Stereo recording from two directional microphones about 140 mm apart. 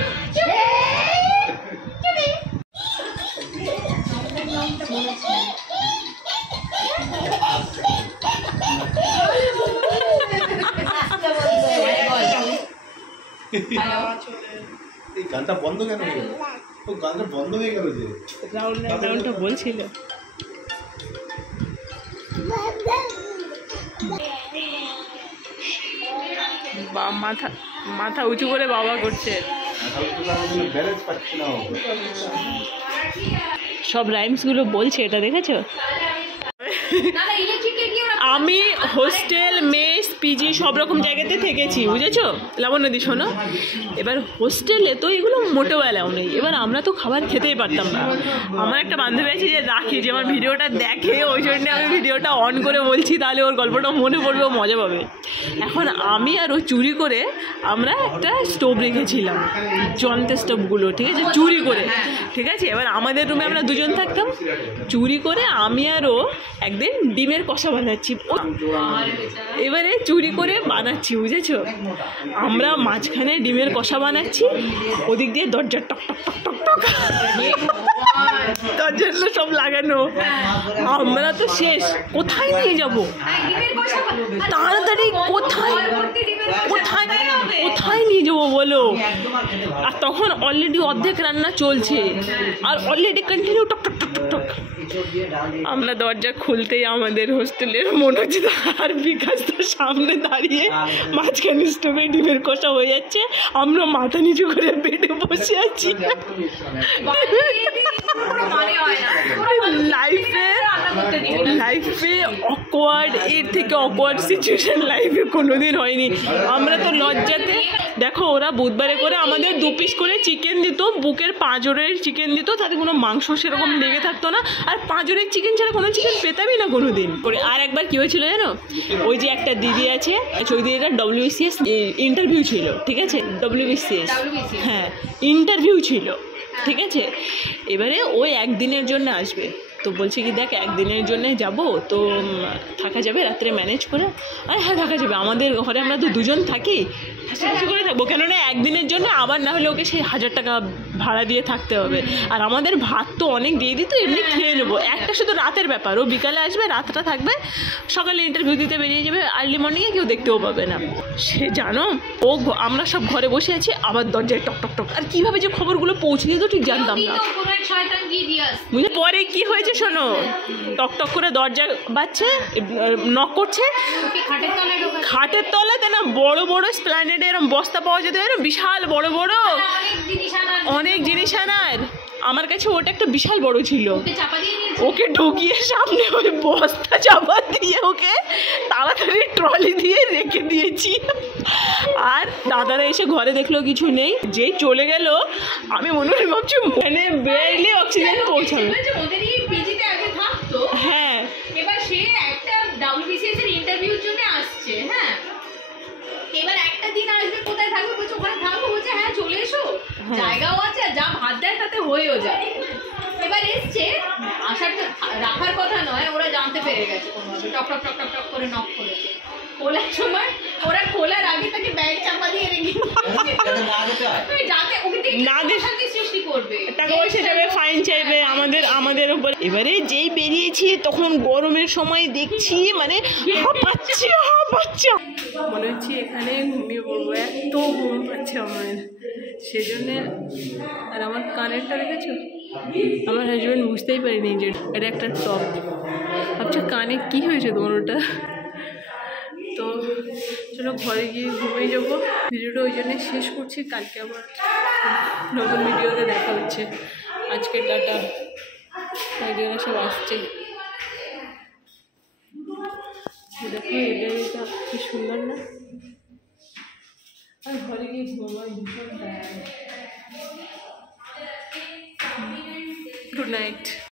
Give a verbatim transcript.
এই গানটা বন্ধ কেন হলো? ও গানটা বন্ধ হয়ে গেল যে রাউন্ড রাউন্ডটা বলছিল বা মাথা মাথা উঁচু করে বাবা করছে সব রাইমস গুলো বলছে এটা দেখেছো আমি হোস্টেল মেস পিজি সব রকম জায়গাতে থেকেছি বুঝেছো লাবণ্যদি শোনো এবার হোস্টেলে তো এগুলো মোটেও অ্যালাউ নেই এবার আমরা তো খাবার খেতেই পারতাম না আমার একটা বান্ধবী আছে যে রাখে যে আমার ভিডিওটা দেখে ওই জন্য আমি ভিডিওটা অন করে বলছি তাহলে ওর গল্পটা মনে পড়বে ও মজা পাবে এখন আমি আর ও চুরি করে আমরা একটা স্টোভ রেখেছিলাম জন্তের স্টোভগুলো ঠিক আছে চুরি করে ঠিক আছে এবার আমাদের রুমে আমরা দুজন থাকতাম চুরি করে আমি আর ও একদিন ডিমের কষা বানাচ্ছি এবারে চুরি করে বানাচ্ছি বুঝেছো আমরা মাঝখানে ডিমের কষা বানাচ্ছি ওদিক দিয়ে দরজা টক টক টক টক টক দরজাগুলো সব লাগানো আমরা তো শেষ কোথায় নিয়ে যাবো তাড়াতাড়ি কোথায় কোথায় কোথায় নিয়ে যাবো বলো আর তখন অলরেডি অর্ধেক রান্না চলছে আর অলরেডি কন্টিনিউ টক টক টক টক আমরা দরজা খুলতেই আমাদের হোস্টেলের মনোজিৎ আর বিকাশ তার সামনে দাঁড়িয়ে মাঝখানে স্টোভে ডিমের কষা হয়ে যাচ্ছে আমরা মাথা নিচু করে বেডে বসে আছি লাইফে লাইফে অকওয়ার্ড এর থেকে অকওয়ার্ড সিচুয়েশন লাইফে কোনোদিন হয়নি আমরা তো লজ্জাতে দেখো ওরা বুধবারে করে আমাদের দু পিস করে চিকেন দিত বুকের পাঁজরের চিকেন দিত তাতে কোনো মাংস সেরকম লেগে থাকতো না আর পাঁজরের চিকেন ছাড়া কোনো চিকেন পেতামই না কোনো দিন করে আর একবার কী হয়েছিল জানো ওই যে একটা দিদি আছে ওই দিদিটা ডব্লিউবিসিএস ইন্টারভিউ ছিল ঠিক আছে ডব্লিউবিসিএস হ্যাঁ ইন্টারভিউ ছিল ঠিক আছে এবারে ওই একদিনের জন্য আসবে তো বলছে কি দেখ একদিনের জন্য যাব তো থাকা যাবে রাত্রে ম্যানেজ করে আরে হ্যাঁ থাকা যাবে আমাদের ঘরে আমরা তো দুজন থাকি হাসি করে থাকবো কেননা একদিনের জন্য আবার না হলে ওকে সেই হাজার টাকা ভাড়া দিয়ে থাকতে হবে আর আমাদের ভাত তো অনেক দিয়ে দিত এমনি খেয়ে নেবো একটা শুধু রাতের ব্যাপার ও বিকালে আসবে রাতটা থাকবে সকালে ইন্টারভিউ দিতে বেরিয়ে যাবে আর্লি মর্নিংয়ে কেউ দেখতেও পাবে না সে জানো ও আমরা সব ঘরে বসে আছি আবার দরজায় টক টক টক আর কীভাবে যে খবরগুলো পৌঁছে দিত ঠিক জানতাম না বুঝলে পরে কী হয়েছে শোনো টক টক করে দরজা বাজছে নক করছে খাটের তলাতে না বড় বড় স্প্ল্যানেডে এরকম বস্তা পাওয়া যেত এরকম বিশাল বড় বড় অনেক জিনিস আনার আমার কাছে ওটা একটা বিশাল বড় ছিল ওকে ঢুকিয়ে সামনে ওই বস্তা চাপা দিয়ে ওকে তাড়াতাড়ি ট্রলি দিয়ে রেখে দিয়েছি আর দাদারা এসে ঘরে দেখলো কিছু নেই যেই চলে গেল আমি মনে হয় ভাবছি মানে বেরলি অক্সিজেন পৌঁছাবে হ্যাঁ এবার সে একটা ডব্লিউবিসিএস এর ইন্টারভিউর জন্য আসছে হ্যাঁ এবার একটা দিন আসবে কোথায় থাকবে বলছে ওখানে থাকবো বলছে হ্যাঁ চলে এসো জায়গাও আছে যা ভাত দেয় তাতে হয়েও যায় এবার এসছে আসার রাখার কথা নয় ওরা জানতে পেরে গেছে কোনোভাবে টক টক টক টক টক করে নক করেছে খোলার সময় ওরা খোলার আগে তাকে ব্যাগ চাপা দিয়ে রেখে যাতে ওকে না শান্তি সৃষ্টি করবে টাকা পয়সা যাবে ফাইন চাইবে আমাদের আমাদের উপর এবারে যেই বেরিয়েছি তখন গরমের সময় দেখছি মানে হাঁপাচ্ছি হাঁপাচ্ছি মনে হচ্ছে এখানে ঘুমিয়ে পড়বো এত ঘুম পাচ্ছে আমার সেজন্য আর আমার কানেরটা দেখেছো আমার হাজব্যান্ড বুঝতেই পারিনি যে এটা একটা টপ ভাবছি কানে কী হয়েছে তোমার ওটা তো চলো ঘরে গিয়ে ঘুমিয়ে যাবো ভিডিওটা ওই জন্যে শেষ করছি কালকে আবার নতুন ভিডিওতে দেখা হচ্ছে আজকে টাটা ওই সব আসছে দেখো এটা কি সুন্দর না আর ঘরে গিয়ে ঘুমাই ভীষণ গুড নাইট।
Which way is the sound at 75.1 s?
55° right (ahead or behind).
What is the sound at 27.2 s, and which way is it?
Speech, 15° right (ahead or behind).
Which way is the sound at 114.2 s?
35° right (ahead or behind).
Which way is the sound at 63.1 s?
25° right (ahead or behind).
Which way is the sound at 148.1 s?
45° right (ahead or behind).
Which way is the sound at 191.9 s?
25° right (ahead or behind).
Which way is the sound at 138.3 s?
45° right (ahead or behind).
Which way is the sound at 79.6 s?
20° right (ahead or behind).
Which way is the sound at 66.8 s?
40° right (ahead or behind).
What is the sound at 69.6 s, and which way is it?
A woman's voice, 35° right (ahead or behind).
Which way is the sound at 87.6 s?
40° right (ahead or behind).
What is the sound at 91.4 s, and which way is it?
A woman's voice, 40° right (ahead or behind).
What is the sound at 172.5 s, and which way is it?
A woman's voice, 45° right (ahead or behind).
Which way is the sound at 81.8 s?
35° right (ahead or behind).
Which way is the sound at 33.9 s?
40° right (ahead or behind).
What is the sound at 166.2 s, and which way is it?
A woman's voice, 45° right (ahead or behind).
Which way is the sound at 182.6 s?
45° right (ahead or behind).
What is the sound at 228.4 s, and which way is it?
A woman's voice, 75° right (ahead or behind).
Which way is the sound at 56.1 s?
35° right (ahead or behind).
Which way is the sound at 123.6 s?
30° right (ahead or behind).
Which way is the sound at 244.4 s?
15° left (ahead or behind).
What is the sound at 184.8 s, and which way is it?
A woman's voice, 30° right (ahead or behind).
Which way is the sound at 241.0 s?
15° right (ahead or behind).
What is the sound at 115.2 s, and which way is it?
A man's voice, 25° right (ahead or behind).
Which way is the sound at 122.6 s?
55° right (ahead or behind).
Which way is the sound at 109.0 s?
20° right (ahead or behind).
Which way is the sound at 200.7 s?
55° right (ahead or behind).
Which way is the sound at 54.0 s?
40° right (ahead or behind).